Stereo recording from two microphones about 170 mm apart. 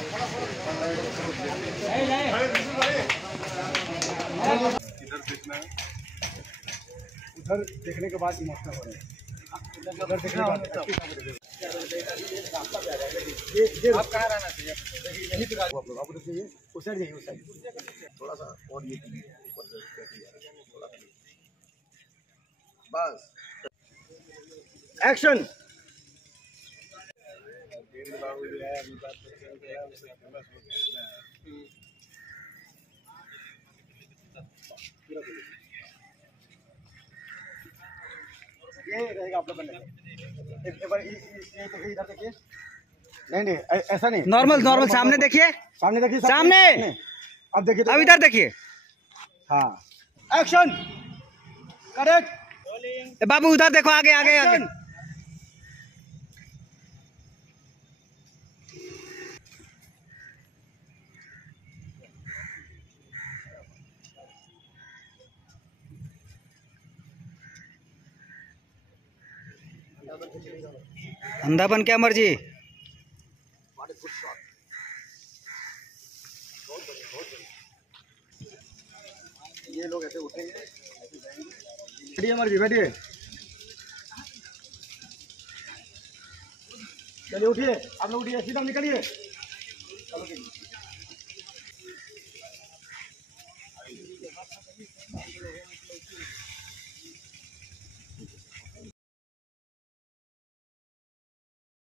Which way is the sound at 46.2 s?
20° left (ahead or behind).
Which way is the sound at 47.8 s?
15° left (ahead or behind).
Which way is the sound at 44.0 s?
35° right (ahead or behind).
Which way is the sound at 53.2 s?
5° left (ahead or behind).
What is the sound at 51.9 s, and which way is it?
A man's voice, 15° left (ahead or behind).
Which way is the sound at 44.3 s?
25° left (ahead or behind).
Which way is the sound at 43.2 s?
20° right (ahead or behind).